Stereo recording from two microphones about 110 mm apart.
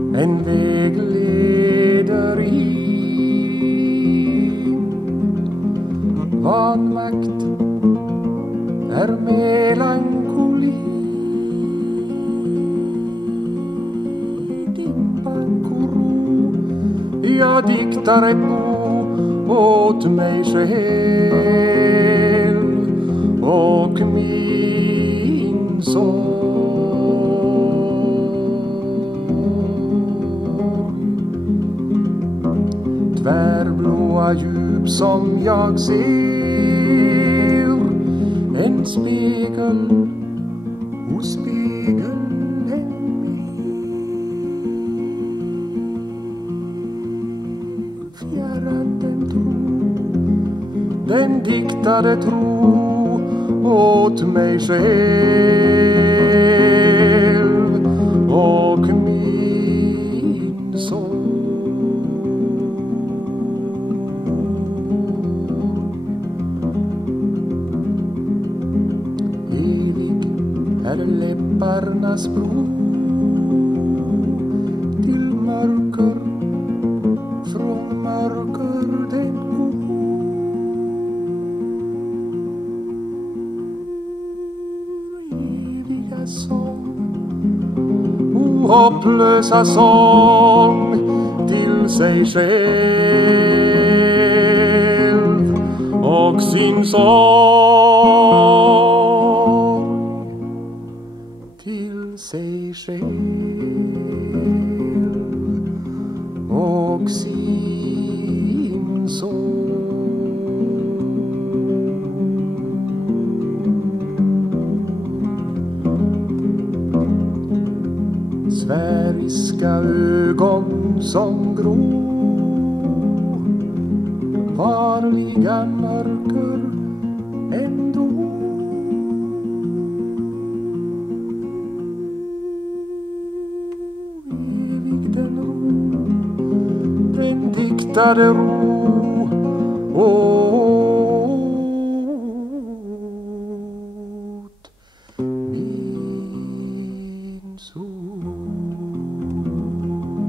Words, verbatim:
en vägleder in. Vanmakt är melankoli, dimpankoro, jag diktar ett bo åt mig själv och min sorg. Tvärblåa djup som jag ser, en spegel och spegeln en mer. Fjärran den tro, den diktade tro åt mig själv och min sorg. Är läpparnas bro till mörker, från mörker den går. Eviga sång, ohopplösa sång till sig själv och sin sorg. Till sig själv och sin sorg. Sfäriska ögon som grå, farliga mörker ändå. Den diktade ro åt min sorg.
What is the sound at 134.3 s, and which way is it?
Music, 45° right (ahead or behind).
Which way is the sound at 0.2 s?
45° right (ahead or behind).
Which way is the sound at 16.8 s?
45° right (ahead or behind).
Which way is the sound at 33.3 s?
40° right (ahead or behind).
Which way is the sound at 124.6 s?
40° right (ahead or behind).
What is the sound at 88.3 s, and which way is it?
Music, 45° right (ahead or behind).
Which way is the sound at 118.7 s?
40° right (ahead or behind).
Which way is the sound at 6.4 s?
45° right (ahead or behind).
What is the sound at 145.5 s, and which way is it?
Music, 40° right (ahead or behind).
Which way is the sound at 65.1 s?
40° right (ahead or behind).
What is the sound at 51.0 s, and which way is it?
Music, 50° right (ahead or behind).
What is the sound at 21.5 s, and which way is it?
Music, 40° right (ahead or behind).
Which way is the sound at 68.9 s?
35° right (ahead or behind).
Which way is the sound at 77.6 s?
35° right (ahead or behind).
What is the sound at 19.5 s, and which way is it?
Music, 45° right (ahead or behind).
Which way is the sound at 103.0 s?
35° right (ahead or behind).